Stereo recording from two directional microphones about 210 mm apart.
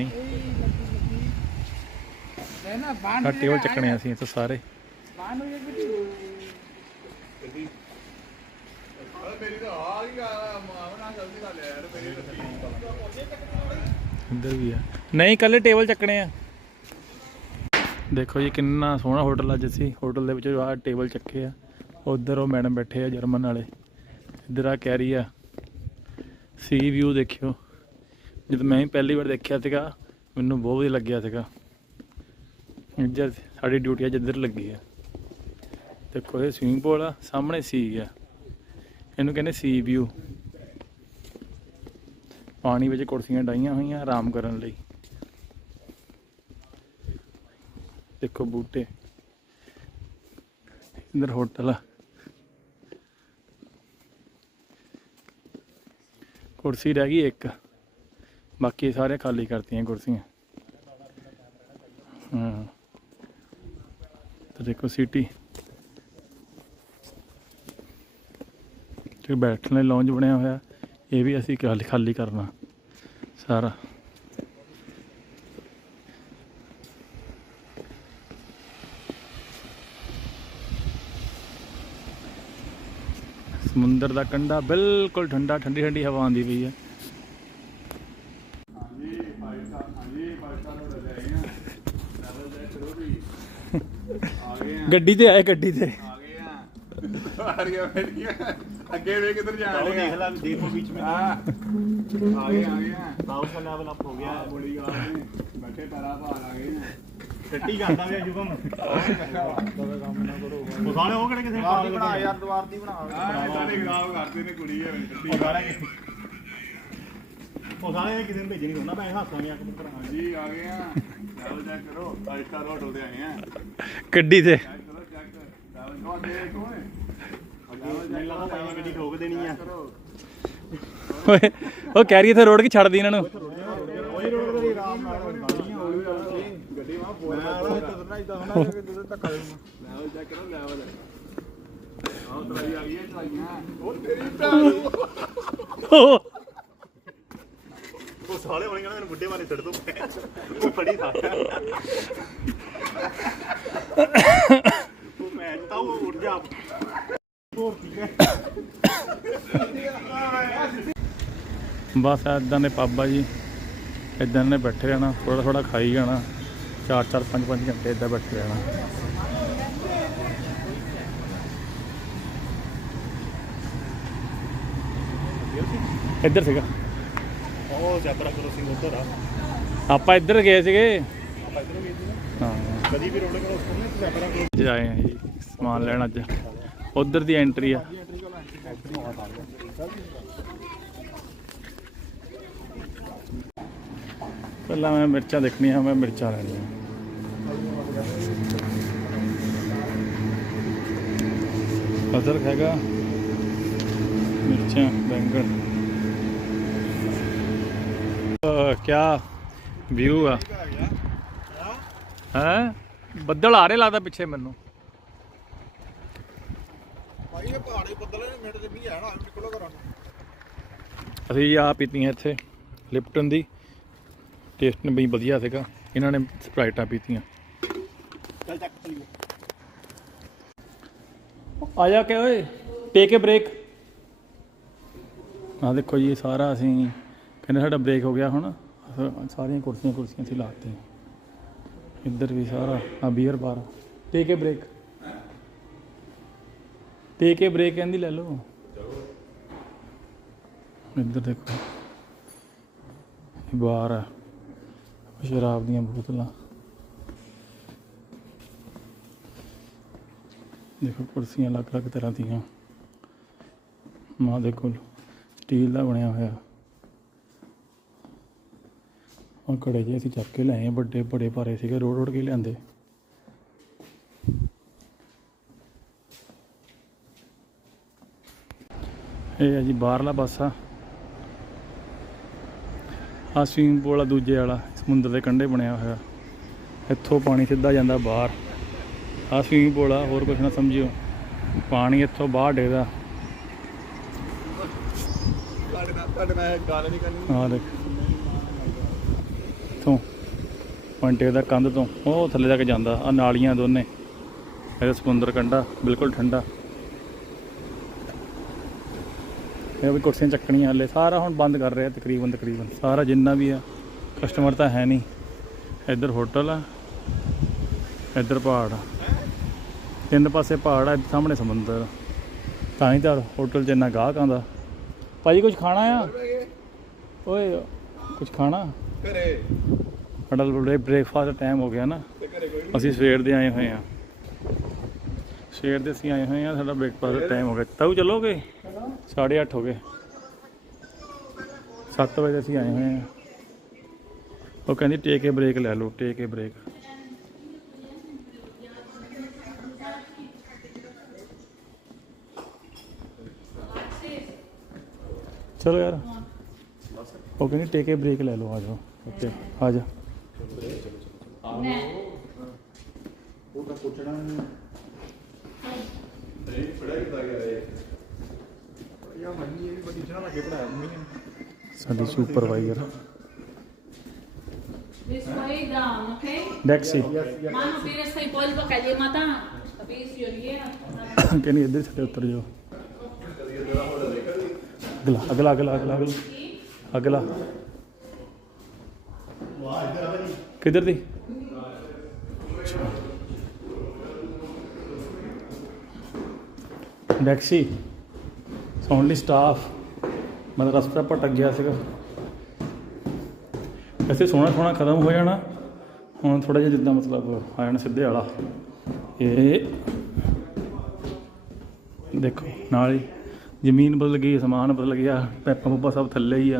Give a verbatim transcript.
Table चकने असीं तो सारे इधर भी है नहीं कल टेबल चकने आ। देखो जी कितना सोहना होटल अज असीं होटल दे विच आ टेबल चक्के आ। उधर वो मैडम बैठे आ जर्मन वाले, इधर आ कैरी आ। सी व्यू देखियो, जब मैं पहली बार देखा सीगा मैनू बहुत वधिया लग्या सीगा। इधर साड़ी ड्यूटी अज इधर लगी है। देखो ये स्विमिंग पूल आ, सामने सी है, इनू कहते सी व्यू। पानी में कुर्सियां डाइया हुई आराम करने लई। देखो बूटे, इधर होटल आ, कुर्सी रह गई एक, बाकी सारे खाली करती हैं कुर्सियाँ। हाँ तो देखो सिटी जो बैठने लॉन्ज बनया होया, ये भी असी खाली खाली करना सारा। समुंदर का कंढा बिल्कुल ठंडा, ठंडी ठंडी हवा आती पई है। गड्डी ते आए, गड्डी ते अगे वे किधर जा रहे हैं, देख ला देखो बीच में। हां आ गए आ गए बाउल का लेवल अप हो गया, बड़ी गाल में बैठे पैरा भार आ गए हैं। टट्टी करदा वे जुगम काम ना करो बुखाने हो कड़े किसे बना यार द्वार दी बना। हां सारे खराब करते ने कुड़ी है टट्टी वाला के बुखाने किसे ने भेजे नहीं होना मैं हासांगे आ पुत्र। हां जी आ गए हैं, लेवल चेक करो, फाइव स्टार होटल से आए हैं गड्डी से। चेक करो चेक लेवल को देखो है ठोक देनी है। वो कह रही थे रोड की छड़ दी इन्होंने। बुढ़े मारे चढ़ दो बड़ी उठ जा। बस इदा ने पाबा जी इदा ने बैठे रहना, थोड़ा थोड़ा खाई जाना, चार चार पाँच पाँच घंटे इदा बैठे रहना। इधर सीगा आप इधर गए थे। हाँ आए हैं जी समान लेना अज। उधर दी एंट्री है। पहला मैं मिर्चा देखनी है, मैं मिर्चा लैनी है। अदरक हैगा, मिर्चा, बैंगन। क्या व्यू है, है बदल आ रहे लगता पिछे मैनू। असीं आ पीती इत्थे लिप्टन दी ਟੇਸਟ ਬਈ ਵਧੀਆ ਸੀਗਾ। ਇਹਨਾਂ ਨੇ ਸਪਰਾਈਟਾਂ ਪੀਤੀਆਂ। ਆ ਜਾ ਕੇ ਓਏ ਟੇਕ ਏ ਬ੍ਰੇਕ। ਆ ਦੇਖੋ ਜੀ ਸਾਰਾ ਅਸੀਂ ਕਹਿੰਦੇ ਸਾਡਾ ਬ੍ਰੇਕ ਹੋ ਗਿਆ। ਹੁਣ ਸਾਰੀਆਂ ਕੁਰਸੀਆਂ ਕੁਰਸੀਆਂ ਅਸੀਂ ਲਾਤੀਆਂ। ਇੱਧਰ ਵੀ ਸਾਰਾ ਆ ਬੀਅਰ ਬਾਰ। ਟੇਕ ਏ ਬ੍ਰੇਕ ਟੇਕ ਏ ਬ੍ਰੇਕ ਕਹਿੰਦੀ ਲੈ ਲਓ। ਇੱਧਰ ਦੇਖੋ ਬਾਹਰ ਆ ਸ਼ਰਾਬ ਦੀਆਂ ਬੋਤਲਾਂ। ਦੇਖੋ ਕੁਰਸੀਆਂ ਅਲੱਗ ਅਲੱਗ ਤਰ੍ਹਾਂ ਦੀਆਂ। ਮਾਂ ਦੇ ਕੋਲ ਸਟੀਲ ਦਾ ਬਣਿਆ ਹੋਇਆ। ਉਹ ਘੜੇ ਜਿਹੇ ਅਸੀਂ ਚੱਕ ਕੇ ਲਿਆਏ। ਵੱਡੇ ਬੜੇ ਭਾਰੇ ਸੀਗੇ, ਰੋੜ ਰੋੜ ਕੇ ਲਿਆਂਦੇ। ਇਹ ਹੈ ਜੀ ਬਾਹਰਲਾ ਪਾਸਾ। ਆ ਸਵੀਮਿੰਗ ਪੂਲ ਆ ਦੂਜੇ ਵਾਲਾ, ਸਮੁੰਦਰ ਦੇ ਕੰਢੇ ਬਣਿਆ ਹੋਇਆ। ਇੱਥੋਂ ਪਾਣੀ ਸਿੱਧਾ ਜਾਂਦਾ ਬਾਹਰ। ਆ ਸਵੀਮਿੰਗ ਪੂਲ ਆ, ਹੋਰ ਕੁਛ ਨਾ ਸਮਝਿਓ। ਪਾਣੀ ਇੱਥੋਂ ਬਾਹਰ ਡਿੱਗਦਾ। ਹਾਂ ਦੇਖ ਇੱਥੋਂ ਪਾਣੀ ਡਿੱਗਦਾ ਕੰਧ ਤੋਂ, ਉਹ ਥੱਲੇ ਜਾ ਕੇ ਜਾਂਦਾ। ਆ ਨਾਲੀਆਂ ਦੋਨੇ। ਇਹ ਸਮੁੰਦਰ ਕੰਢਾ ਬਿਲਕੁਲ ਠੰਡਾ। ਇਹ ਵੀ ਕੁਰਸੀਆਂ ਚੱਕਣੀਆਂ ਹਾਲੇ। ਸਾਰਾ ਹੁਣ ਬੰਦ ਕਰ ਰਿਹਾ ਤਕਰੀਬਨ ਤਕਰੀਬਨ ਸਾਰਾ ਜਿੰਨਾ ਵੀ ਆ। ਕਸਟਮਰ ਤਾਂ ਹੈ ਨਹੀਂ। ਇੱਧਰ ਹੋਟਲ ਆ, ਇੱਧਰ ਪਹਾੜ ਆ। ਤਿੰਨ ਪਾਸੇ ਪਹਾੜ ਆ, ਸਾਹਮਣੇ ਸਮੁੰਦਰ। ਤਾਂ ਹੀ ਤਾਂ ਹੋਟਲ 'ਚ ਇੰਨਾ ਗਾਹਕ ਆਉਂਦਾ। ਭਾਜੀ ਕੁਛ ਖਾਣਾ ਆ? ਓਏ ਕੁਛ ਖਾਣਾ? ਘਰੇ ਸਾਡਾ ਬ੍ਰੇਕਫਾਸਟ ਟਾਈਮ ਹੋ ਗਿਆ ਨਾ। ਅਸੀਂ ਸਵੇਰ ਦੇ ਆਏ ਹੋਏ ਹਾਂ। ਸਵੇਰ ਦੇ ਅਸੀਂ ਆਏ ਹੋਏ ਹਾਂ। ਸਾਡਾ ਬ੍ਰੇਕਫਾਸਟ ਟਾਈਮ ਹੋ ਗਿਆ। ਤਾਊ ਚੱਲੋਗੇ? ਸਾਢੇ ਅੱਠ ਹੋ ਗਏ। ਸੱਤ ਵਜੇ ਅਸੀਂ ਆਏ ਹੋਏ ਹਾਂ। ਉਹ ਕਹਿੰਦੀ ਟੇਕ ਏ ਬ੍ਰੇਕ ਲੈ ਲਓ। ਟੇਕ ਏ ਬ੍ਰੇਕ। ਚਲੋ ਯਾਰ ਉਹ ਕਹਿੰਦੀ ਟੇਕ ਏ ਬ੍ਰੇਕ ਲੈ ਲਓ। ਆ ਜਾਓ ਓਕੇ ਆ ਜਾ। ਸਾਡੀ ਸੁਪਰਵਾਈਜ਼ਰ ਕਹਿੰਦੀ ਇੱਧਰ ਛੱਡੇ ਉੱਤਰ ਜਾਓ। ਅਗਲਾ ਅਗਲਾ ਅਗਲਾ ਅਗਲਾ ਅਗਲਾ ਕਿੱਧਰ ਦੀ? Taxi only staff. ਮੈਂ ਤਾਂ ਰਸਤਾ ਭਟਕ ਗਿਆ ਸੀਗਾ। ਵੈਸੇ ਸੋਹਣਾ ਸੋਹਣਾ ਖਤਮ ਹੋ ਜਾਣਾ ਹੁਣ। ਥੋੜ੍ਹਾ ਜਿਹਾ ਜਿੱਦਾਂ ਮਤਲਬ ਆ ਜਾਣਾ ਸਿੱਧੇ ਵਾਲਾ। ਇਹ ਦੇਖੋ ਨਾਲ ਹੀ ਜ਼ਮੀਨ ਬਦਲ ਗਈ, ਸਮਾਨ ਬਦਲ ਗਿਆ। ਪੈਪਾਂ ਪੂਪਾਂ ਸਭ ਥੱਲੇ ਹੀ ਆ।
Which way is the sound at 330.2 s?
10° right (ahead or behind).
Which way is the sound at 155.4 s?
5° right (ahead or behind).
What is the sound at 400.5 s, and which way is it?
A man's voice, 20° right (ahead or behind).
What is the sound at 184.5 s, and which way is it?
Speech, centre (ahead or behind).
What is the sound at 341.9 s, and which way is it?
Speech, 10° right (ahead or behind).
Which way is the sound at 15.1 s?
10° right (ahead or behind).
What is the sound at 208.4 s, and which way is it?
Speech, 5° left (ahead or behind).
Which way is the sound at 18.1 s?
Centre (ahead or behind).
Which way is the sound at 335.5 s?
5° right (ahead or behind).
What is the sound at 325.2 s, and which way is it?
Speech, 20° right (ahead or behind).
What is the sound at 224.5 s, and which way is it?
Speech, centre (ahead or behind).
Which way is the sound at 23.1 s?
10° right (ahead or behind).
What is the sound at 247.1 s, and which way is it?
Speech, 10° right (ahead or behind).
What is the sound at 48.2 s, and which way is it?
Speech, 5° right (ahead or behind).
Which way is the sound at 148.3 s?
Centre (ahead or behind).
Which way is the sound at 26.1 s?
5° left (ahead or behind).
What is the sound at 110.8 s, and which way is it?
A man's voice, centre (ahead or behind).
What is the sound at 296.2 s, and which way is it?
Speech, 45° right (ahead or behind).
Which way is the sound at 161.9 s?
Centre (ahead or behind).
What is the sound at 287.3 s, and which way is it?
Speech, 10° left (ahead or behind).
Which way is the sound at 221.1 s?
5° left (ahead or behind).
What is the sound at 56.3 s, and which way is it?
Speech, centre (ahead or behind).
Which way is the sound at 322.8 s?
15° right (ahead or behind).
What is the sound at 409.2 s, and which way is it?
A man's voice, 25° right (ahead or behind).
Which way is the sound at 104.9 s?
10° right (ahead or behind).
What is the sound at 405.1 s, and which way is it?
A man's voice, 5° left (ahead or behind).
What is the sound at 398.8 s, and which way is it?
A man's voice, 15° right (ahead or behind).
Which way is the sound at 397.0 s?
10° right (ahead or behind).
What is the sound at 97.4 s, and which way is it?
A man's voice, 5° right (ahead or behind).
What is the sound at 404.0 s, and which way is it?
A man's voice, 10° right (ahead or behind).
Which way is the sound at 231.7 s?
10° right (ahead or behind).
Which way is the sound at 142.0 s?
10° left (ahead or behind).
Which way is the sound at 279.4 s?
5° right (ahead or behind).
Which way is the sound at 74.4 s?
40° right (ahead or behind).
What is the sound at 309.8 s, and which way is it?
Speech, 20° right (ahead or behind).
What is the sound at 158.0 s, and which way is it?
Speech, 10° right (ahead or behind).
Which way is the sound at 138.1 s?
Centre (ahead or behind).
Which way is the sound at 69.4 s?
5° left (ahead or behind).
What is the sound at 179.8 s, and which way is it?
Speech, centre (ahead or behind).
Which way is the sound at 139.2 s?
Centre (ahead or behind).